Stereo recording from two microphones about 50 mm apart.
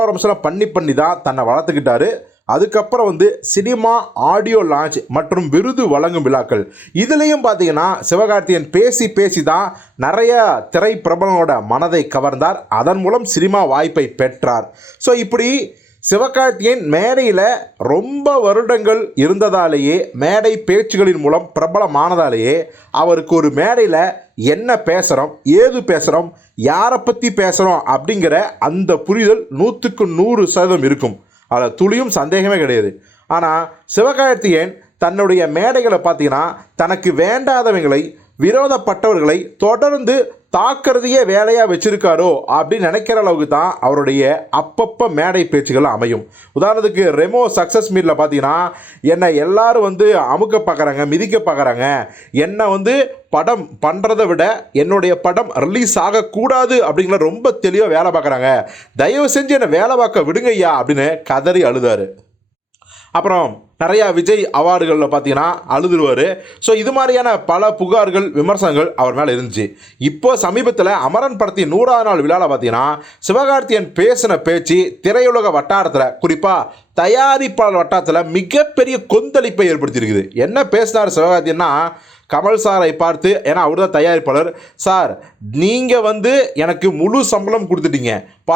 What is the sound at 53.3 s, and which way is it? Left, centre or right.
Speech, right.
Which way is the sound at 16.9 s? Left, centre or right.
Right.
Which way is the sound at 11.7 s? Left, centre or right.
Right.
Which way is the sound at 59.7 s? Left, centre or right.
Centre.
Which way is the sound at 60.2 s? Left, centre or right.
Centre.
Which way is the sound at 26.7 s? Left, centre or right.
Right.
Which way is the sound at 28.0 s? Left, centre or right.
Right.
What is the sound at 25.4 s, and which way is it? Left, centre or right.
Speech, right.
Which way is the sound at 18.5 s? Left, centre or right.
Right.